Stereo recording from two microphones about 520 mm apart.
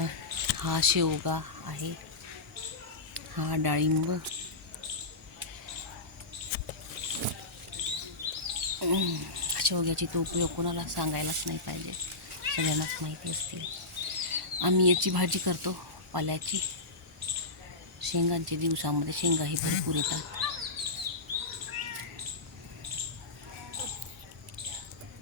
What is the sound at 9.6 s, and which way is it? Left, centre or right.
Speech, right.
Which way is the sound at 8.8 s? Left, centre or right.
Right.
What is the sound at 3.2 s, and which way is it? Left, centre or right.
Speech, right.